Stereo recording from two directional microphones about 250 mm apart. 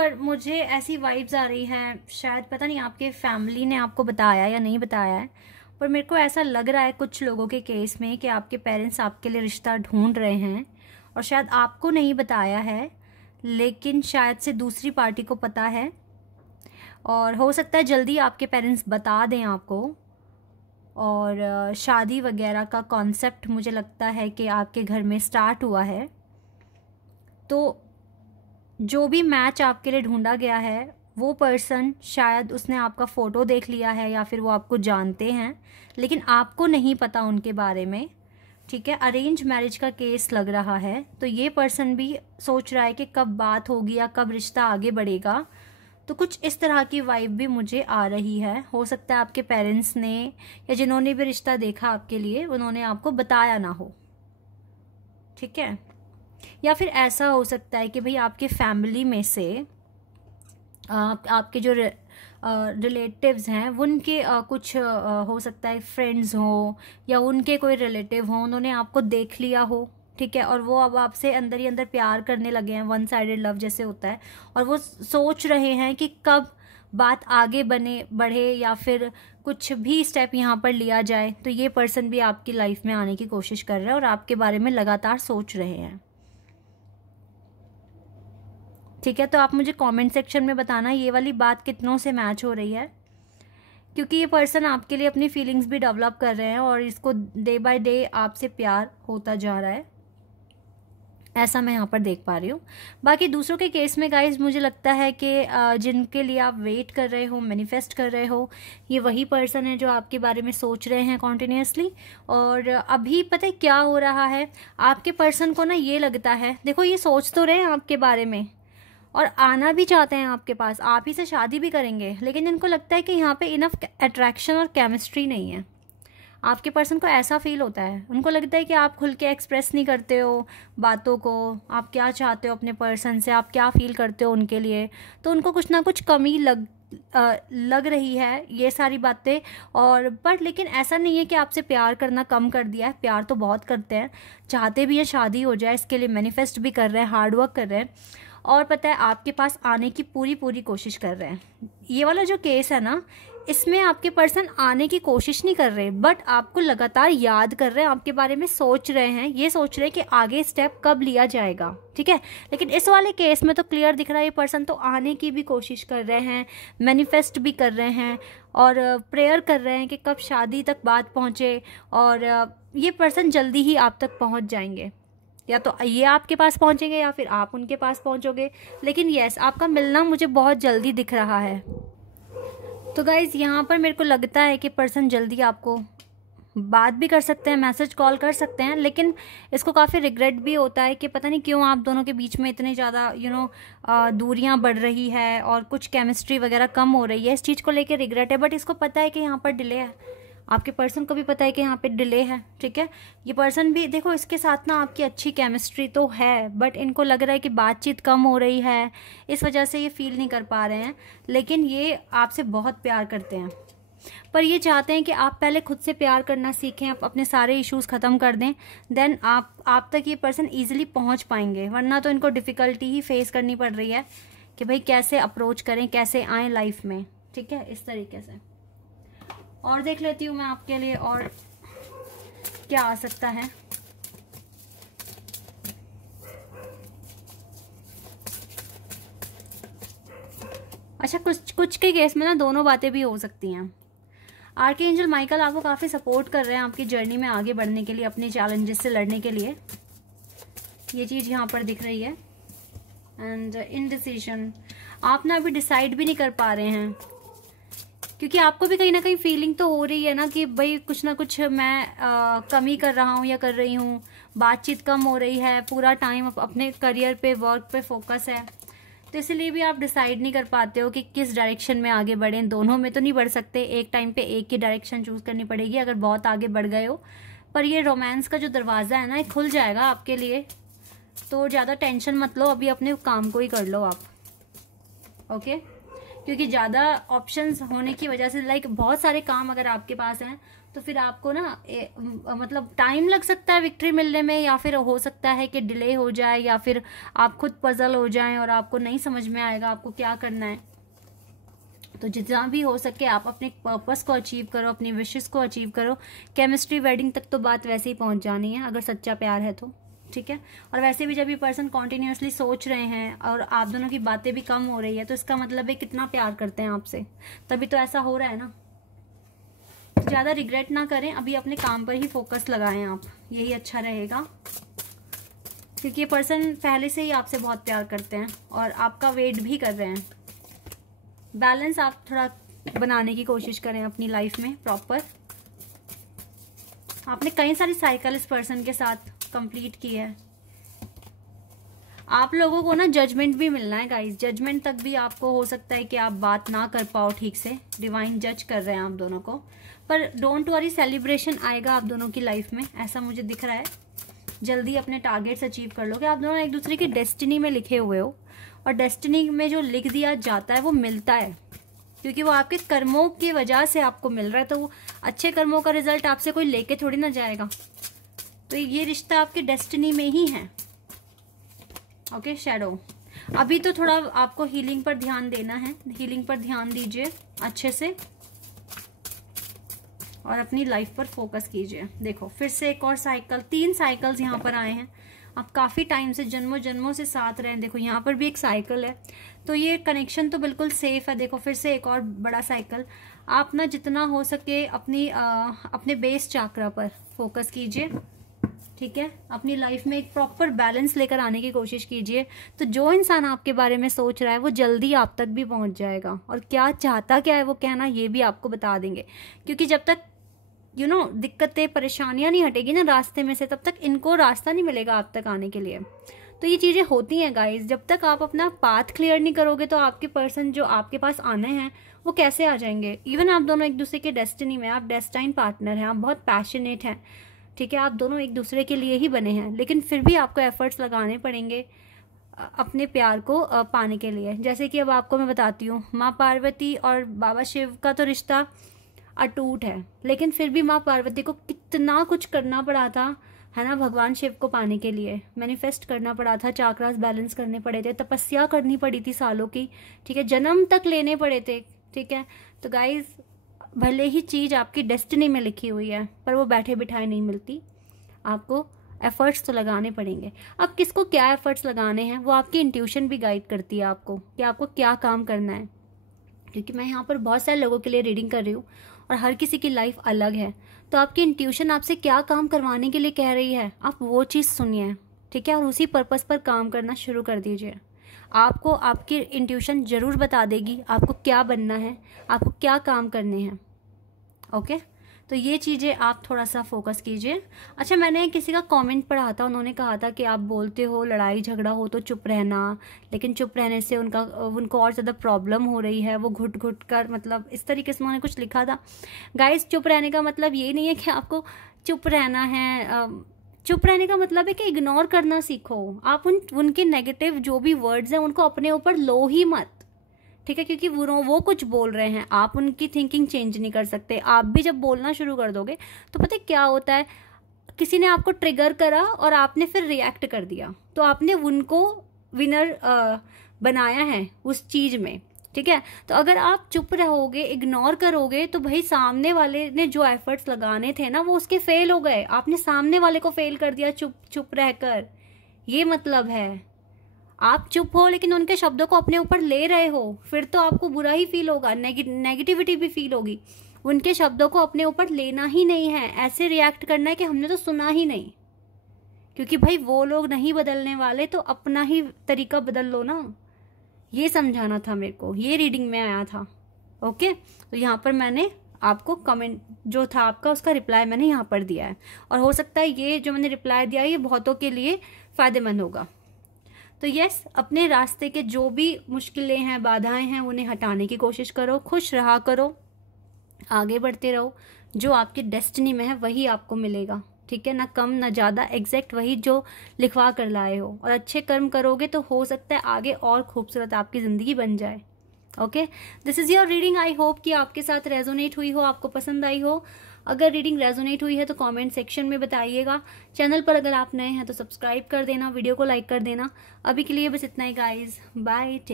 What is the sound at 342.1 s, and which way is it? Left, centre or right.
Speech, right.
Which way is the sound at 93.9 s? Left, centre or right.
Right.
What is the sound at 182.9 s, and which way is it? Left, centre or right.
Speech, right.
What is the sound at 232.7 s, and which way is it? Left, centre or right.
A woman's voice, right.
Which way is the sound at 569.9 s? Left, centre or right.
Right.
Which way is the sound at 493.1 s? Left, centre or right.
Right.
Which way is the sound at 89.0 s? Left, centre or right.
Right.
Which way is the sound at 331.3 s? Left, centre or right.
Right.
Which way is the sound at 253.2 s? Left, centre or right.
Right.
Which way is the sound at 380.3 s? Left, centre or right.
Right.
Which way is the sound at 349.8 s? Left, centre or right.
Right.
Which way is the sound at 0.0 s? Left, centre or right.
Right.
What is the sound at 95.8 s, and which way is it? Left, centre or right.
Speech, right.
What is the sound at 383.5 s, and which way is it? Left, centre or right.
A woman's voice, right.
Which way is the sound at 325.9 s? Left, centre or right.
Right.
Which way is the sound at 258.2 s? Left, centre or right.
Right.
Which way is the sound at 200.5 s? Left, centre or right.
Right.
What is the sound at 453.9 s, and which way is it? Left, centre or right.
A woman's voice, right.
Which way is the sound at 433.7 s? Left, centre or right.
Right.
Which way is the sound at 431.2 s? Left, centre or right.
Right.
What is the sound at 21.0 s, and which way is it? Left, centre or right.
A woman's voice, right.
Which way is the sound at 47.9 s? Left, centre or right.
Right.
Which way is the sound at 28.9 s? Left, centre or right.
Right.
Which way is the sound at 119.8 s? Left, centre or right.
Right.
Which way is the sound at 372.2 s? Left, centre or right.
Right.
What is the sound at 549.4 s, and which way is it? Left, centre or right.
Speech, right.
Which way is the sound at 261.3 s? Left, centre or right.
Right.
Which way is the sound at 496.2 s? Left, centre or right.
Right.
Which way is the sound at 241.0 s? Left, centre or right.
Right.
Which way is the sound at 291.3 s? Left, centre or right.
Right.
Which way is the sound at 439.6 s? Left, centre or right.
Right.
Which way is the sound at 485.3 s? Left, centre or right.
Right.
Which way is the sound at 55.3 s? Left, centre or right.
Right.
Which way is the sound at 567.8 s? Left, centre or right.
Right.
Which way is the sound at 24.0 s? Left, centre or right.
Right.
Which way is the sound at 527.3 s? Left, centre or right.
Right.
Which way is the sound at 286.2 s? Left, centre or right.
Right.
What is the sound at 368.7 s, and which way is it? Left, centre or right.
A woman's voice, right.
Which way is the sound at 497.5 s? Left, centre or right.
Right.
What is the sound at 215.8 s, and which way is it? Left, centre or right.
A woman's voice, right.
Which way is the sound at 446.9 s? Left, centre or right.
Right.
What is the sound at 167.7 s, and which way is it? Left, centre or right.
Speech, right.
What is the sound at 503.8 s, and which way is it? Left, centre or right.
Speech, right.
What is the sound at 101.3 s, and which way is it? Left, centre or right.
A woman's voice, right.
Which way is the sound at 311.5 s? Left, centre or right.
Right.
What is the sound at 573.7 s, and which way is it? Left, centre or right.
Speech, right.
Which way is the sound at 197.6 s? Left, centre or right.
Right.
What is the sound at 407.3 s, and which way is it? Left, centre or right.
A woman's voice, right.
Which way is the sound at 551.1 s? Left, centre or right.
Right.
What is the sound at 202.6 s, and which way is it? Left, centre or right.
A woman's voice, right.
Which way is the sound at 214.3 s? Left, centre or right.
Right.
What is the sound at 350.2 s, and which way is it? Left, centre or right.
A woman's voice, right.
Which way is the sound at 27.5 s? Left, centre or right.
Right.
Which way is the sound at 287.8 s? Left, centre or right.
Right.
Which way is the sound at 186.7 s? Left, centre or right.
Right.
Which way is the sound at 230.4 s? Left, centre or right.
Right.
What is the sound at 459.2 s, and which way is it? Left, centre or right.
A woman's voice, right.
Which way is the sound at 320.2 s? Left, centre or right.
Right.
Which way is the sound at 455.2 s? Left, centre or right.
Right.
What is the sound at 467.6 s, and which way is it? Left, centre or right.
A woman's voice, right.